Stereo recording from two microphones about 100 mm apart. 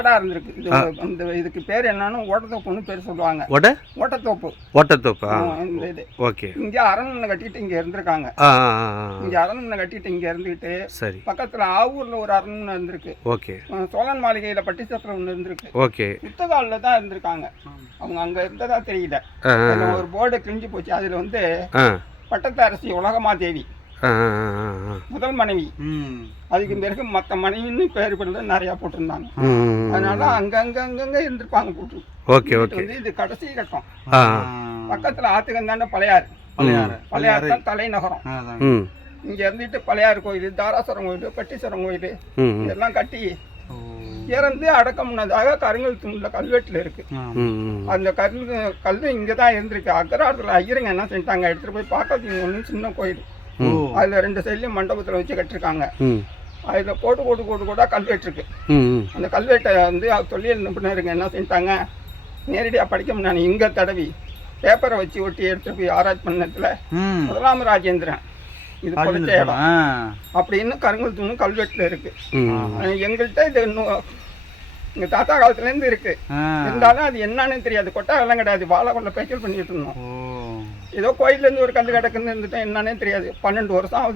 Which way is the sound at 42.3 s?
25° right (ahead or behind).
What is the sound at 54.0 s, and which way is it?
Speech, 10° right (ahead or behind).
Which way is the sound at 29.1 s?
30° right (ahead or behind).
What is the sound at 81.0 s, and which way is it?
A man's voice, 10° right (ahead or behind).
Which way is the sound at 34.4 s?
30° right (ahead or behind).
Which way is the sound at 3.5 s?
35° right (ahead or behind).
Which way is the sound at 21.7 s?
15° right (ahead or behind).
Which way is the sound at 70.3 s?
5° right (ahead or behind).